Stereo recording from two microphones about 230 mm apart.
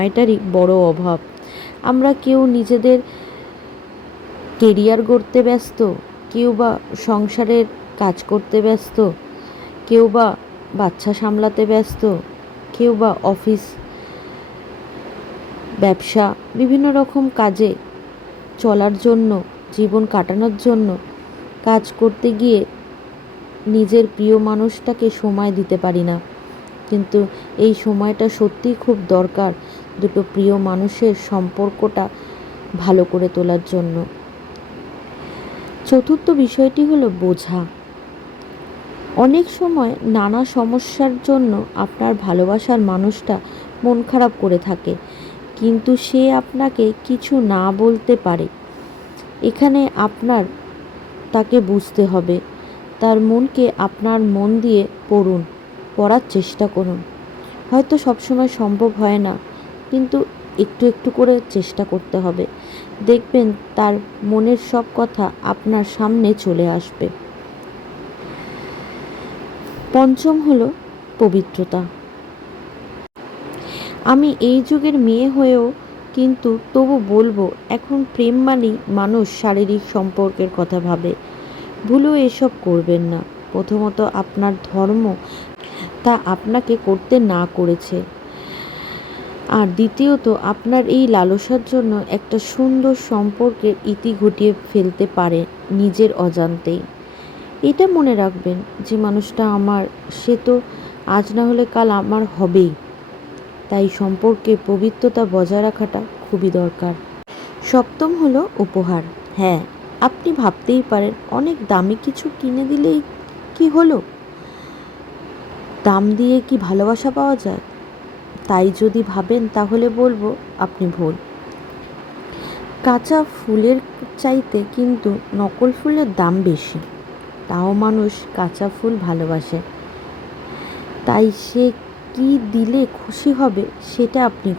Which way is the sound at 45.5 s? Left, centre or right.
Left.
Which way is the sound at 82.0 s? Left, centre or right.
Centre.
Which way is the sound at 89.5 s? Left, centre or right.
Left.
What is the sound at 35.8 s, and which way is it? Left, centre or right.
A woman's voice, centre.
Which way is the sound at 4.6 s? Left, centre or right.
Centre.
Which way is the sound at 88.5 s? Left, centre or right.
Centre.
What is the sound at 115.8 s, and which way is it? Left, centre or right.
Speech, centre.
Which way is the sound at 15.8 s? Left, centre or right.
Centre.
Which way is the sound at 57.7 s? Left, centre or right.
Centre.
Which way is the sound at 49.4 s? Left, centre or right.
Left.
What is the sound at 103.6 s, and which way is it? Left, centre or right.
Speech, centre.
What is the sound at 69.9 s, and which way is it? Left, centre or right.
A woman's voice, centre.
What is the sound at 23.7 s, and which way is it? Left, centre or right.
A woman's voice, centre.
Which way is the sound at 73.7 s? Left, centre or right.
Centre.